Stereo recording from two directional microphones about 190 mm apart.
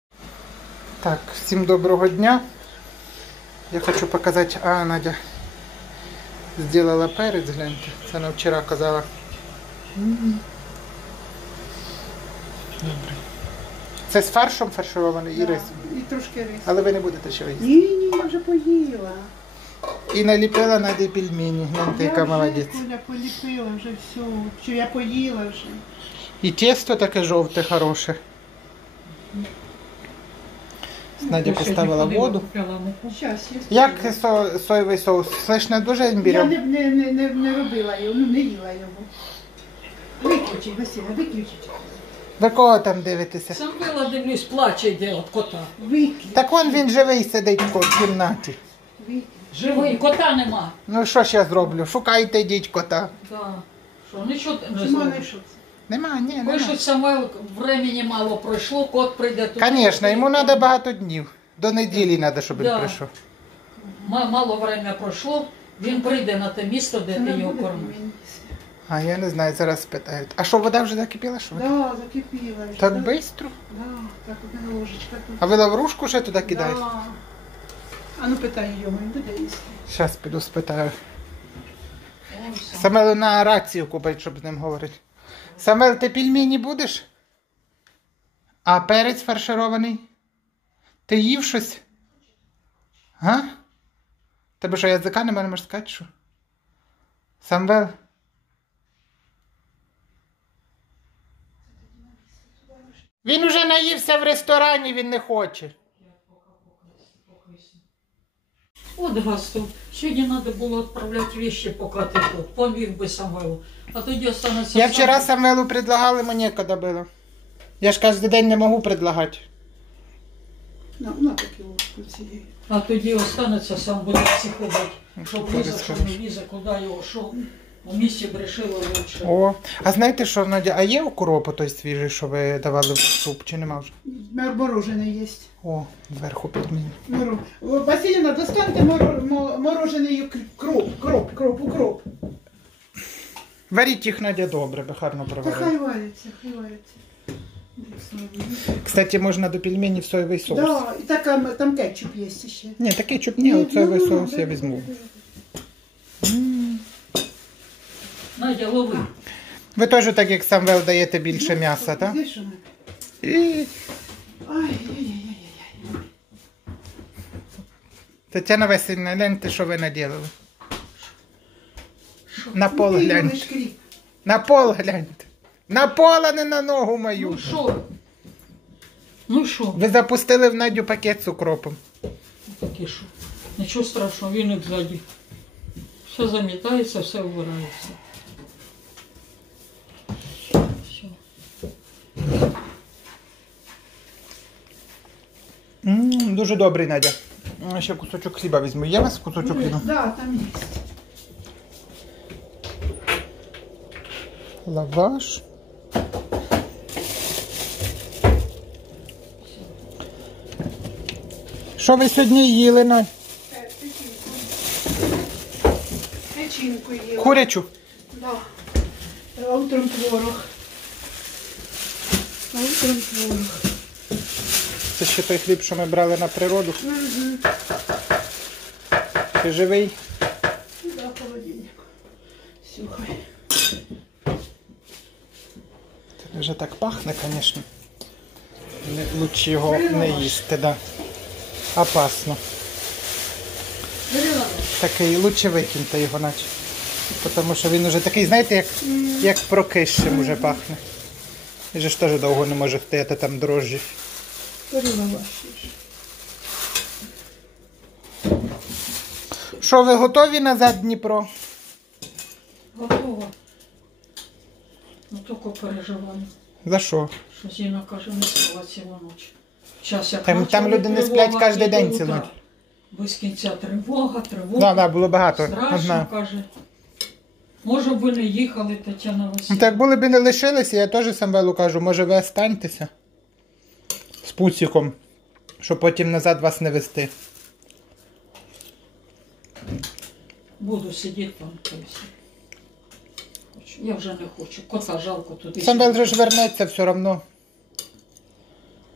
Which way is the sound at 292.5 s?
25° right (ahead or behind).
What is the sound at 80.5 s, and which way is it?
A woman's voice, 10° right (ahead or behind).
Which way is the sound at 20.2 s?
10° right (ahead or behind).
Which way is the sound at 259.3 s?
15° right (ahead or behind).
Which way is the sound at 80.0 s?
30° right (ahead or behind).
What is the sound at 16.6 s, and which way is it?
Speech, 15° right (ahead or behind).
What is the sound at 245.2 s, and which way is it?
Stir, 20° right (ahead or behind).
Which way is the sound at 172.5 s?
Centre (ahead or behind).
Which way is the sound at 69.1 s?
Centre (ahead or behind).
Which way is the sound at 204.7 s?
30° right (ahead or behind).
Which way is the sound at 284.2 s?
30° right (ahead or behind).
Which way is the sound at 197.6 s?
15° left (ahead or behind).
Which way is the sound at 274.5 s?
30° right (ahead or behind).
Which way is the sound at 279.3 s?
20° right (ahead or behind).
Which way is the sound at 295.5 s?
30° right (ahead or behind).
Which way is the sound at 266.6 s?
25° right (ahead or behind).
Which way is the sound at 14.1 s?
15° right (ahead or behind).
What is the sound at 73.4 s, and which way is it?
Speech, 5° right (ahead or behind).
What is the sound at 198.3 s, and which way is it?
Speech, 10° right (ahead or behind).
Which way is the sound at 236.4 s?
30° right (ahead or behind).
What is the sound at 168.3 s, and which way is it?
Speech, 10° right (ahead or behind).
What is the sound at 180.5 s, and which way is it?
Speech, 10° right (ahead or behind).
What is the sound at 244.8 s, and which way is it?
Speech, 20° right (ahead or behind).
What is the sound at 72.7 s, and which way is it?
A woman's voice, 20° right (ahead or behind).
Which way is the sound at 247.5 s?
25° right (ahead or behind).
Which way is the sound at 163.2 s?
20° right (ahead or behind).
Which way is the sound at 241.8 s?
20° right (ahead or behind).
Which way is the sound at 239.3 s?
10° right (ahead or behind).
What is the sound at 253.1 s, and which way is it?
Speech, 5° right (ahead or behind).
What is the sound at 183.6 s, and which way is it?
Speech, 35° left (ahead or behind).